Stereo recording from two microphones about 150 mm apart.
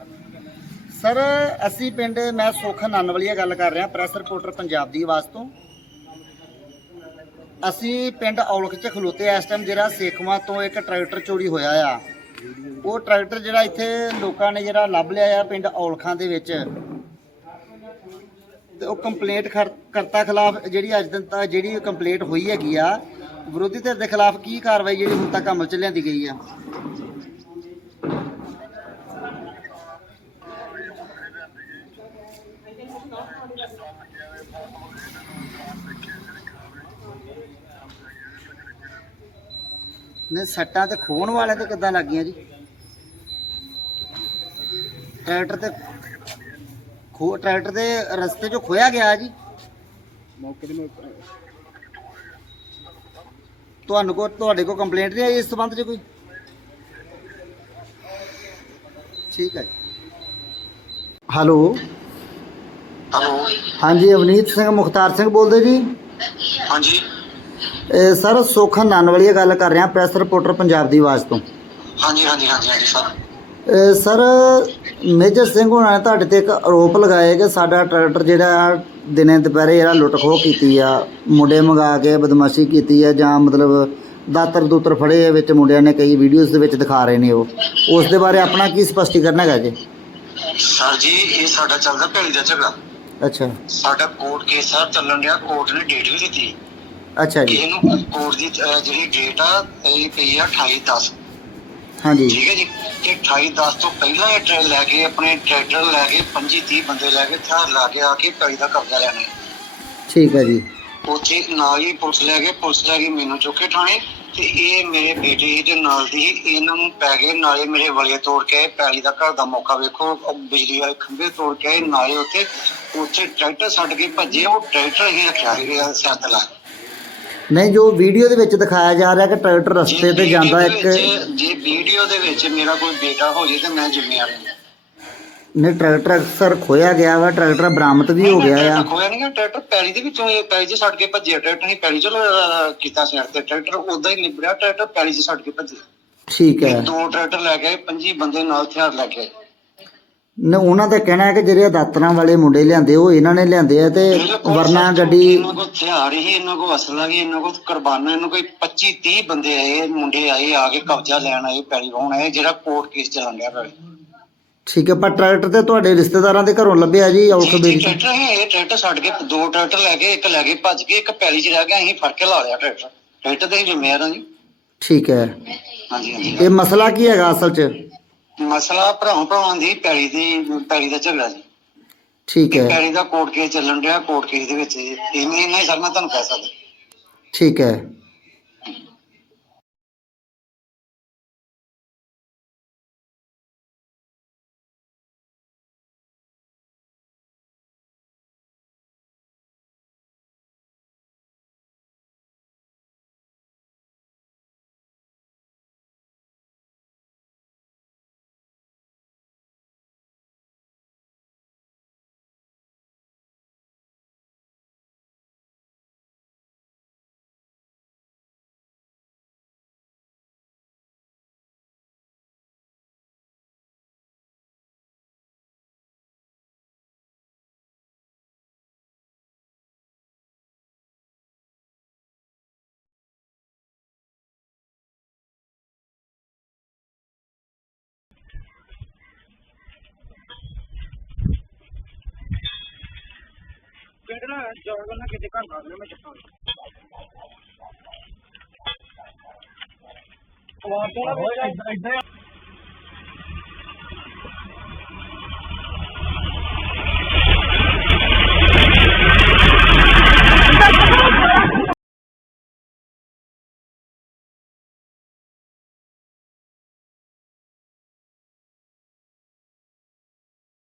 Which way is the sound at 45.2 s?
Centre (ahead or behind).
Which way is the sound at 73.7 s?
15° right (ahead or behind).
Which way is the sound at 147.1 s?
5° right (ahead or behind).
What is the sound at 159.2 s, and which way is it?
Speech, 5° right (ahead or behind).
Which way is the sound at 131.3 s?
50° right (ahead or behind).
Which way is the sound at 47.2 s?
Centre (ahead or behind).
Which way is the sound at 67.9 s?
15° right (ahead or behind).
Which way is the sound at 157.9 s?
10° right (ahead or behind).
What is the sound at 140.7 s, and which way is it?
Speech, 55° right (ahead or behind).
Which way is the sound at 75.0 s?
15° right (ahead or behind).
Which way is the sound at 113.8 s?
10° right (ahead or behind).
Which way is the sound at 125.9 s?
20° right (ahead or behind).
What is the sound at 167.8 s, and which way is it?
Speech, 70° left (ahead or behind).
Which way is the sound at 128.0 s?
20° right (ahead or behind).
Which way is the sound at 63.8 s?
15° right (ahead or behind).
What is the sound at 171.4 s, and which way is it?
Speech, 70° left (ahead or behind).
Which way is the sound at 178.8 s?
20° left (ahead or behind).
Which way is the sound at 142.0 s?
10° right (ahead or behind).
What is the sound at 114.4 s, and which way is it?
Speech, 60° right (ahead or behind).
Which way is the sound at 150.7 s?
15° right (ahead or behind).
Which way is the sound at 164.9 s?
15° right (ahead or behind).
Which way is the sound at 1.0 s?
Centre (ahead or behind).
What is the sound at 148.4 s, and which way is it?
Speech, 5° right (ahead or behind).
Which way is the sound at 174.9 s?
10° right (ahead or behind).